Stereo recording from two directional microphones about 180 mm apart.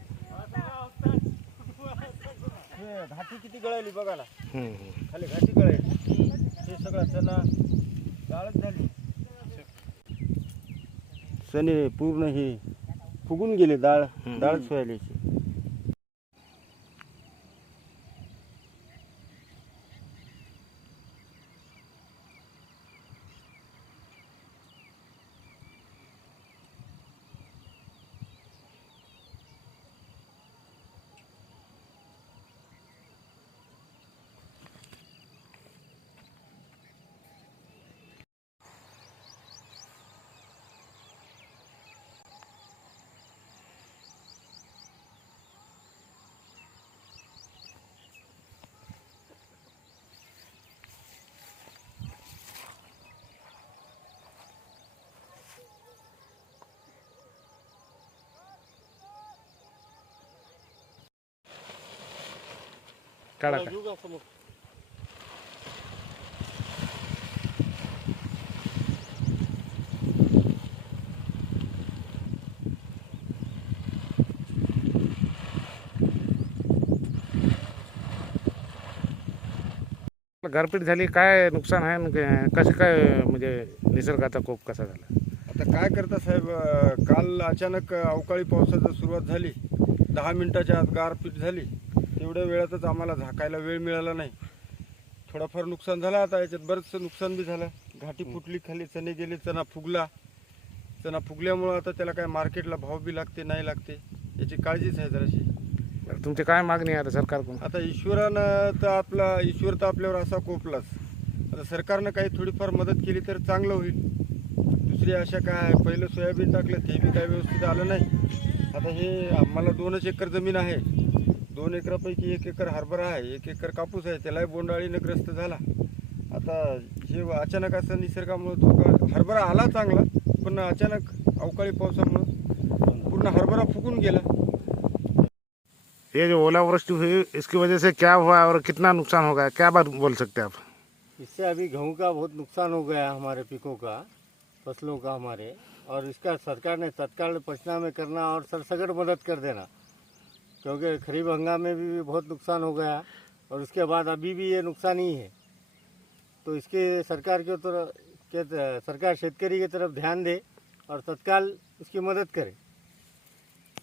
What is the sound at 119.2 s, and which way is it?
Speech, centre (ahead or behind).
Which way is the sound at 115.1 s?
5° right (ahead or behind).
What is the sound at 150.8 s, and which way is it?
Speech, 40° right (ahead or behind).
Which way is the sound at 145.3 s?
45° right (ahead or behind).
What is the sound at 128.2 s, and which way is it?
Speech, 5° right (ahead or behind).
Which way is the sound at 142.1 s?
20° right (ahead or behind).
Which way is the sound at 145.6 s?
20° right (ahead or behind).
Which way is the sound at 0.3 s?
30° left (ahead or behind).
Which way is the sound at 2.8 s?
10° left (ahead or behind).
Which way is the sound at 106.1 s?
Centre (ahead or behind).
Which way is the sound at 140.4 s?
20° right (ahead or behind).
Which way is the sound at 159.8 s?
15° right (ahead or behind).